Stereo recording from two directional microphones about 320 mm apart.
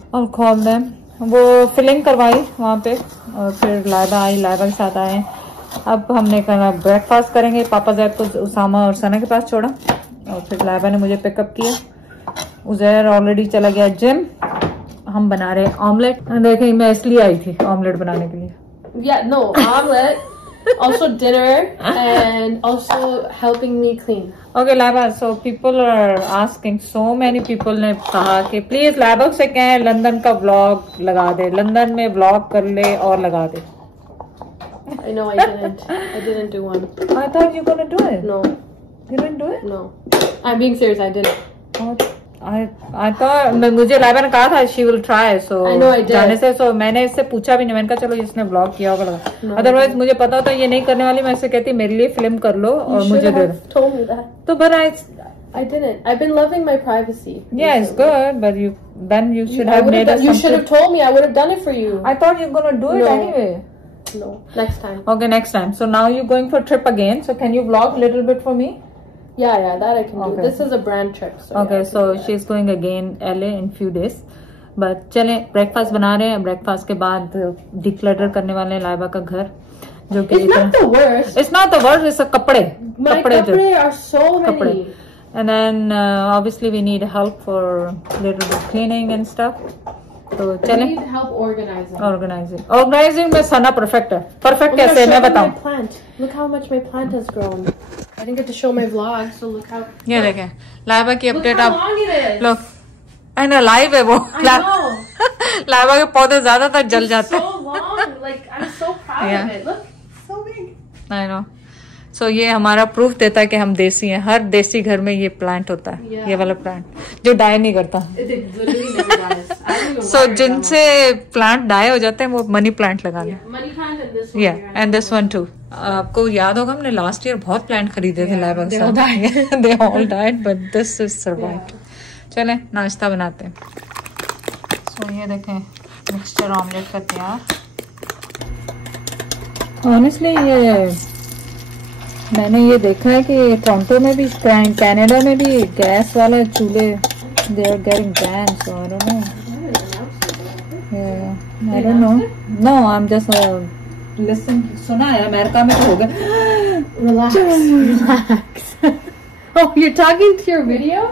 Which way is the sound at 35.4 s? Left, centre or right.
Centre.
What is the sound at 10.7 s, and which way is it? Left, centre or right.
A woman's voice, centre.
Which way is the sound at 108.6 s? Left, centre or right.
Centre.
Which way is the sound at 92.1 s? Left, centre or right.
Centre.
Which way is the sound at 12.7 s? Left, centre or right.
Centre.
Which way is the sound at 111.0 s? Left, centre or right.
Centre.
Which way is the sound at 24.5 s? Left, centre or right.
Centre.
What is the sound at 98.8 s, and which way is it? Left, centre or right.
Speech, centre.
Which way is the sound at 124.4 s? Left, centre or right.
Centre.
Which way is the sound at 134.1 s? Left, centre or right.
Centre.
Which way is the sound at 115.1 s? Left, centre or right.
Centre.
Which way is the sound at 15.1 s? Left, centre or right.
Centre.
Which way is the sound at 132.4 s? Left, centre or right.
Centre.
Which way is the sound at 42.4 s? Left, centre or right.
Centre.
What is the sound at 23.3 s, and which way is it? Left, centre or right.
Speech, centre.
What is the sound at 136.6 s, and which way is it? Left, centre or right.
Speech, centre.